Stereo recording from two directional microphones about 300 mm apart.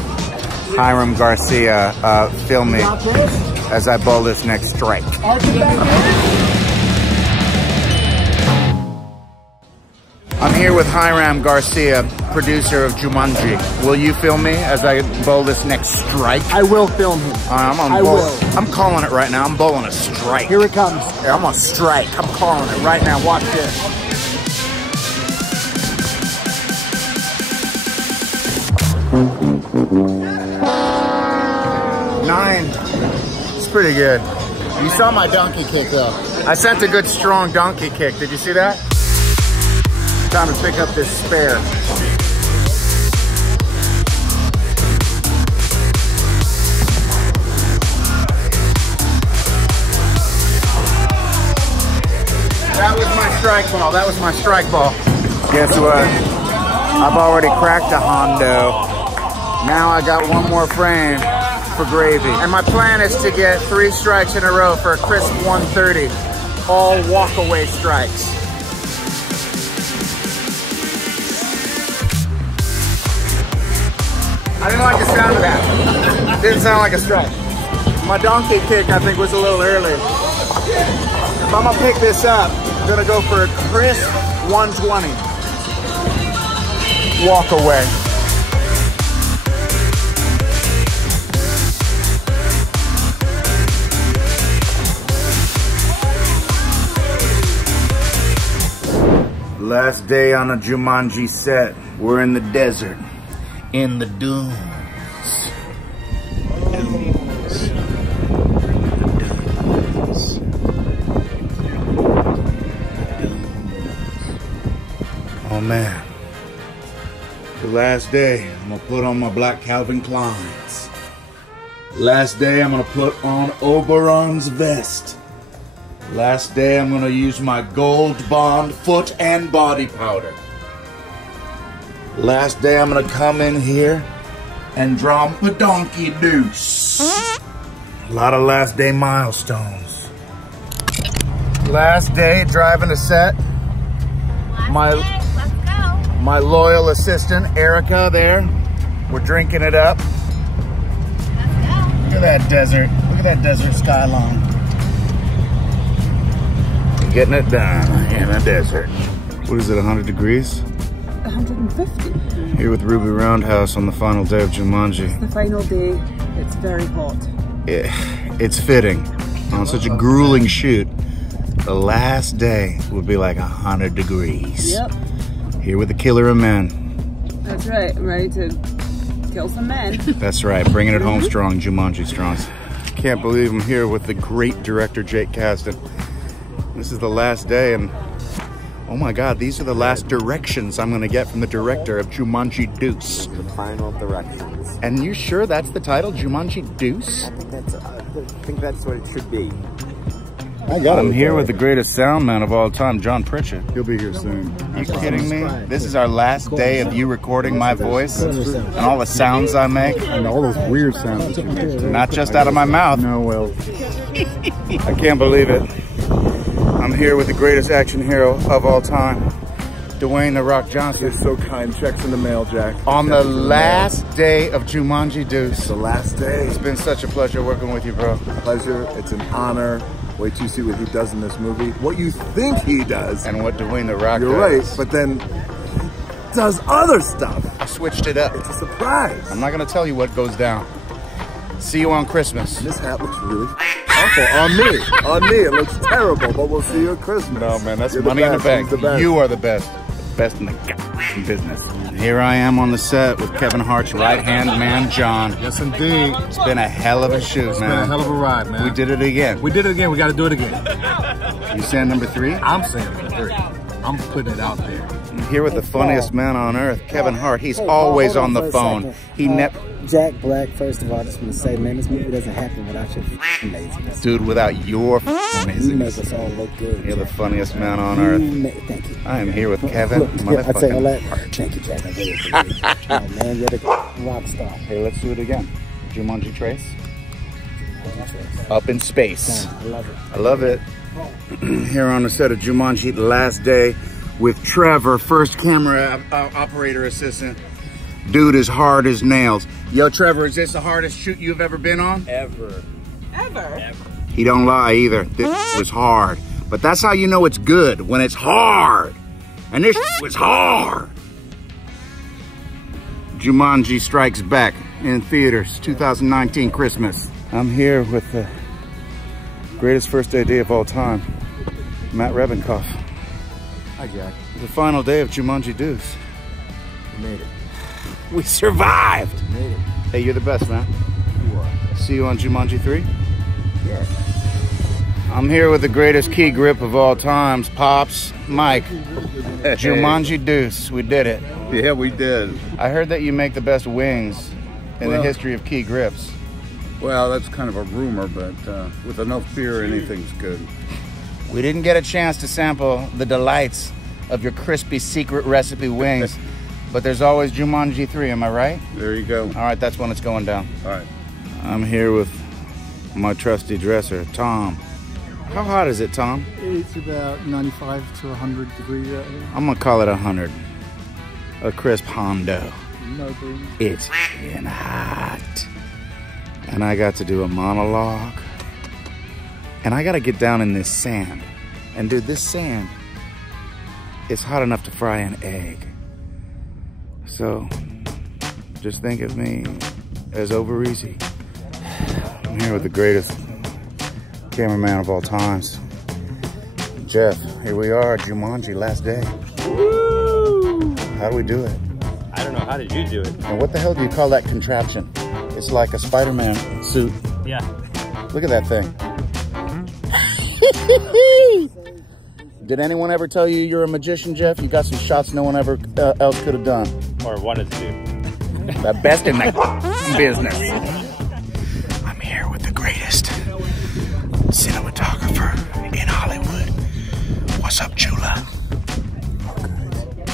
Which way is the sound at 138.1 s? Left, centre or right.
Centre.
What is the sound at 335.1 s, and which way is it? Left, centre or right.
Speech, centre.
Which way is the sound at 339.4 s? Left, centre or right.
Centre.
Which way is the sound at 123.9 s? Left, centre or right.
Left.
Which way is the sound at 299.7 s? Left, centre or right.
Centre.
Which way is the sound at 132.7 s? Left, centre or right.
Centre.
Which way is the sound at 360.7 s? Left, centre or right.
Centre.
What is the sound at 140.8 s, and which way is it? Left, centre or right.
Speech, centre.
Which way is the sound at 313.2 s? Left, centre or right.
Centre.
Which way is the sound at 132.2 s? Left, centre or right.
Centre.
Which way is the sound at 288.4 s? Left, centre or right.
Centre.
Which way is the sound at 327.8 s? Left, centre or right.
Centre.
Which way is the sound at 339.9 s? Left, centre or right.
Centre.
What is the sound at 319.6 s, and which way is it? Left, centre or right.
Speech, centre.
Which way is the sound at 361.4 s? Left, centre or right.
Centre.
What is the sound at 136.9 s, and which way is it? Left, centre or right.
Music, centre.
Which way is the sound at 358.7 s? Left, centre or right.
Centre.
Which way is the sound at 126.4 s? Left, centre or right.
Centre.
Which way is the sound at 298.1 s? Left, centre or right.
Centre.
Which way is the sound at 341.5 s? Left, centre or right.
Centre.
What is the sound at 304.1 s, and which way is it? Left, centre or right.
Speech, centre.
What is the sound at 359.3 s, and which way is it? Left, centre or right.
Speech, centre.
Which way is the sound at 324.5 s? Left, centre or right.
Centre.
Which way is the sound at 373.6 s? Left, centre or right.
Centre.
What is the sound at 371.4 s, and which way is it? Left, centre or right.
Speech, centre.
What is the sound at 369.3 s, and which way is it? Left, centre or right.
Speech, centre.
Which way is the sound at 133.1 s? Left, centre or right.
Centre.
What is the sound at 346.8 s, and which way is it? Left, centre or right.
Speech, centre.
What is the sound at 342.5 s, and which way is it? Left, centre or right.
Speech, centre.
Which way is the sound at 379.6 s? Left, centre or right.
Centre.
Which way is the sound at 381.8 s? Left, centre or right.
Centre.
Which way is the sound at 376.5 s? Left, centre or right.
Centre.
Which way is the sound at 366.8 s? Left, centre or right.
Centre.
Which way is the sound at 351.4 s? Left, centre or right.
Centre.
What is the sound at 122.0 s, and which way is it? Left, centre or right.
Speech, centre.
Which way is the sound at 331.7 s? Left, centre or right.
Centre.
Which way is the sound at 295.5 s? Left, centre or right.
Right.